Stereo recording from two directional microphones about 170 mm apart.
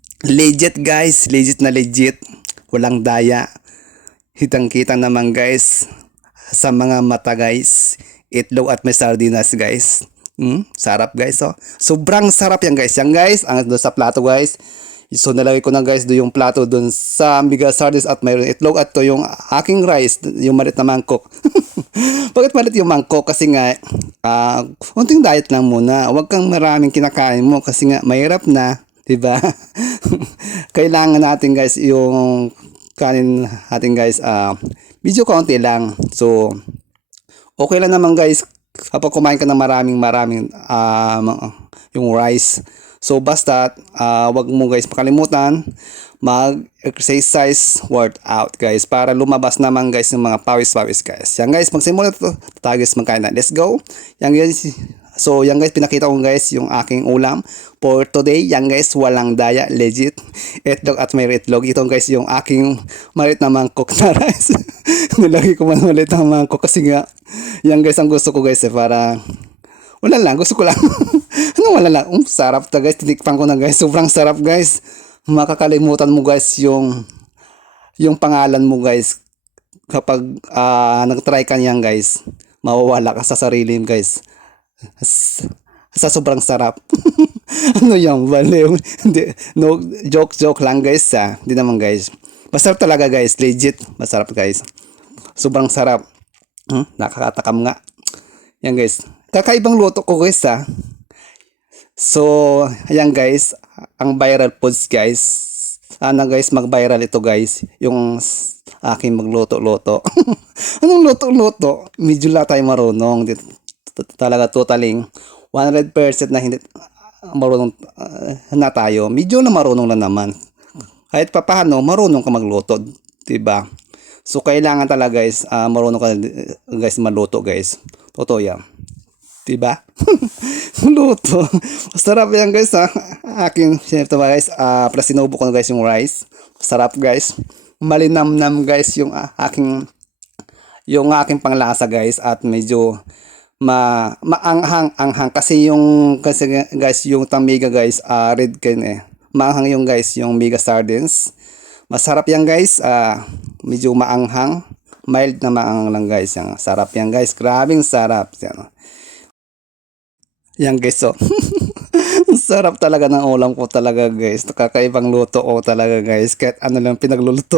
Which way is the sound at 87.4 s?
35° right (ahead or behind).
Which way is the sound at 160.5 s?
45° right (ahead or behind).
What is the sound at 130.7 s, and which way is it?
Speech, 30° right (ahead or behind).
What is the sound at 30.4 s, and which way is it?
Speech, 40° right (ahead or behind).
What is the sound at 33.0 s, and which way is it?
Speech, 40° right (ahead or behind).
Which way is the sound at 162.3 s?
40° right (ahead or behind).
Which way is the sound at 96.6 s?
25° right (ahead or behind).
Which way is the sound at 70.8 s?
25° right (ahead or behind).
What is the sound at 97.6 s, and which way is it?
Computer keyboard, 35° right (ahead or behind).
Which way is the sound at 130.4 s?
40° right (ahead or behind).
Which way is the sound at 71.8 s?
40° right (ahead or behind).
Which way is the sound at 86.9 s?
20° right (ahead or behind).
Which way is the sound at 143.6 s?
35° right (ahead or behind).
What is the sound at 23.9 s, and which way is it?
Speech, 40° right (ahead or behind).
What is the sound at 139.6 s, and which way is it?
Speech, 20° right (ahead or behind).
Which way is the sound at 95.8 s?
40° right (ahead or behind).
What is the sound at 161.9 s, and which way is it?
Beatboxing, 45° right (ahead or behind).